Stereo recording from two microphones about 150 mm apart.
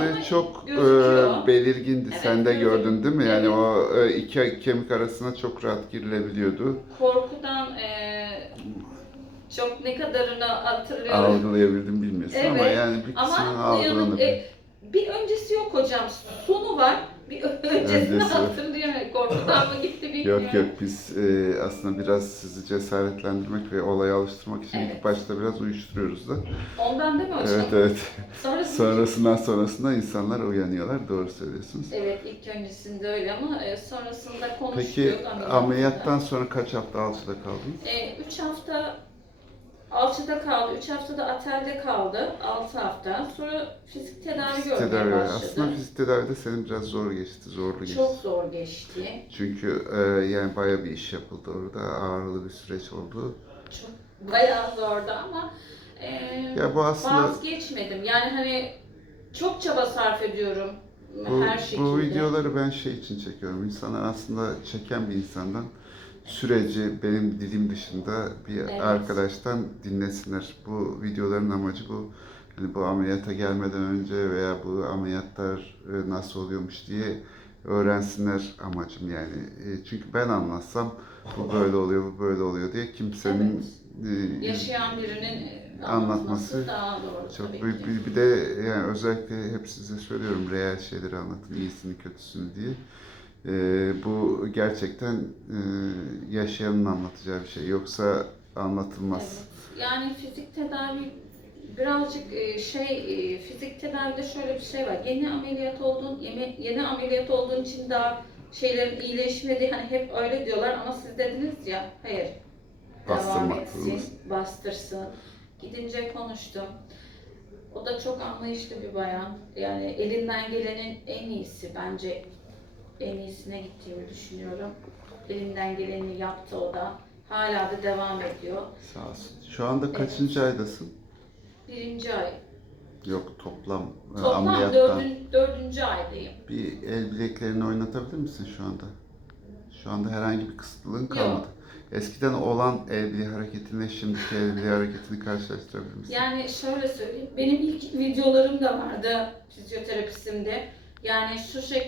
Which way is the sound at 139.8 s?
15° right (ahead or behind).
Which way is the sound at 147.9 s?
25° right (ahead or behind).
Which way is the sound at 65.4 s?
5° right (ahead or behind).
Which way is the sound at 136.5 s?
10° right (ahead or behind).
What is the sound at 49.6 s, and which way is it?
Speech, 10° right (ahead or behind).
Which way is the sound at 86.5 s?
20° right (ahead or behind).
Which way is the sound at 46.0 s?
5° right (ahead or behind).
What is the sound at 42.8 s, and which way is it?
Speech, 25° right (ahead or behind).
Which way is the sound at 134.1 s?
25° right (ahead or behind).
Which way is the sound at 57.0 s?
25° right (ahead or behind).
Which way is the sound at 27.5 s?
5° right (ahead or behind).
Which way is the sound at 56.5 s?
5° right (ahead or behind).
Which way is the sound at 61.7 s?
10° right (ahead or behind).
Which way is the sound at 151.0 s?
25° right (ahead or behind).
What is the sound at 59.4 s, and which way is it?
A woman's voice, 25° right (ahead or behind).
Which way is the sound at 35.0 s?
5° right (ahead or behind).